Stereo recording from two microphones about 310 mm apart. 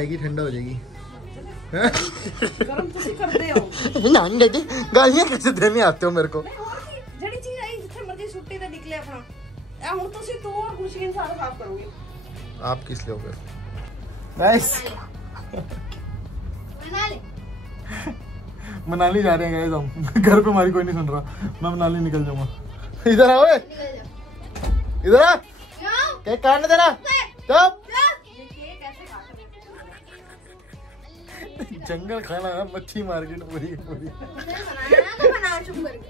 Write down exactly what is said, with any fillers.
ठंडा हो जाएगी। गरम तुसी करदे हो ना जी, गालियां कैसे देने आते हो मेरे को? जड़ी चीज आई जिथे मर्जी छुट्टी ते निकले अपना ए हुन तुसी तू और गुरशीन सारा साफ करोगे। आप किस लिए हो फिर? गाइस मनाली मनाली जा रहे हैं गाइस हम। घर पे हमारी कोई नहीं सुन रहा, मैं मनाली निकल जाऊंगा। इधर आओ, इधर आ, केक काटने देना। चुप, जंगल खाना मच्छी मार्केट पूरी पूरी बना चुप करके।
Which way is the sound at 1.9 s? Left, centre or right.
Centre.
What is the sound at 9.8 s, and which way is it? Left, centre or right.
A woman's voice, centre.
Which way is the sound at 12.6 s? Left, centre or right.
Centre.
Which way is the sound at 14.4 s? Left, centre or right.
Centre.